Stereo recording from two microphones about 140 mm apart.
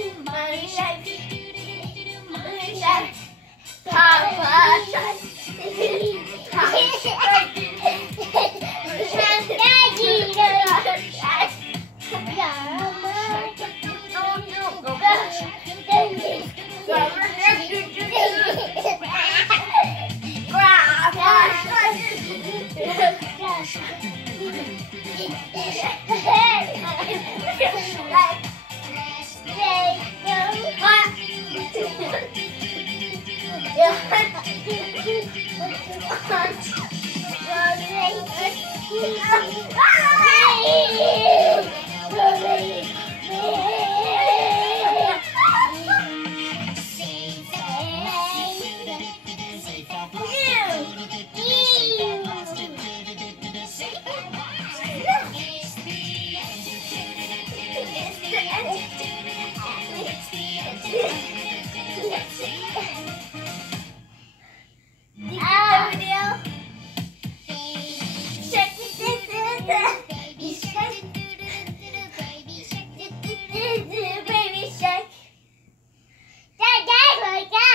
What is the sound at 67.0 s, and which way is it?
Music, 45° right (ahead or behind).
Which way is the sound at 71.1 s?
40° right (ahead or behind).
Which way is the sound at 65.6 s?
10° right (ahead or behind).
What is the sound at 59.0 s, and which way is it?
Music, 40° right (ahead or behind).